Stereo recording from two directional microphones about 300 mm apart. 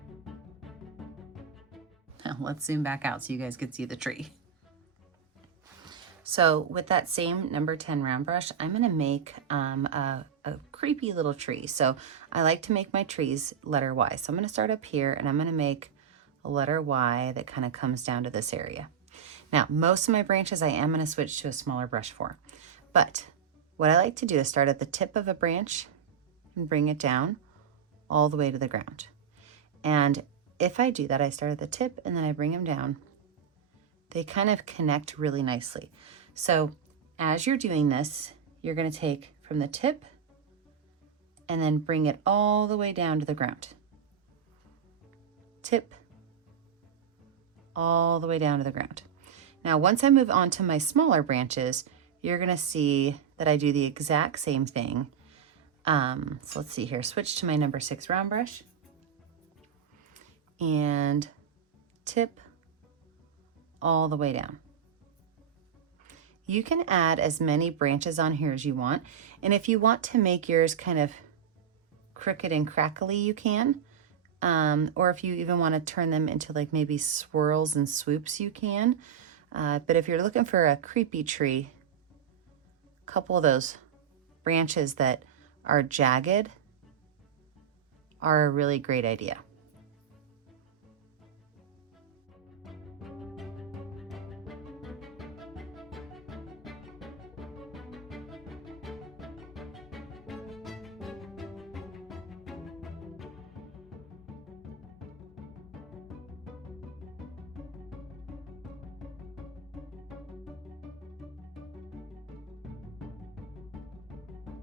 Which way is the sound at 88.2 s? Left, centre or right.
Right.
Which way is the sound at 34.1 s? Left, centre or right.
Right.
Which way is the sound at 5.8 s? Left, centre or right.
Centre.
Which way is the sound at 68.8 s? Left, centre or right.
Right.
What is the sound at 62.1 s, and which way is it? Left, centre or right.
Speech, right.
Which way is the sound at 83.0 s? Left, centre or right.
Right.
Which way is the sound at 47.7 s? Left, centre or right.
Right.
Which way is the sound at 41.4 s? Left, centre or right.
Right.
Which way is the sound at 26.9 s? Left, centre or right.
Right.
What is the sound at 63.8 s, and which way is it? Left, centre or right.
Speech, right.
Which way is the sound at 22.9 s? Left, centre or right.
Right.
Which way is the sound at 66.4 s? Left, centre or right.
Right.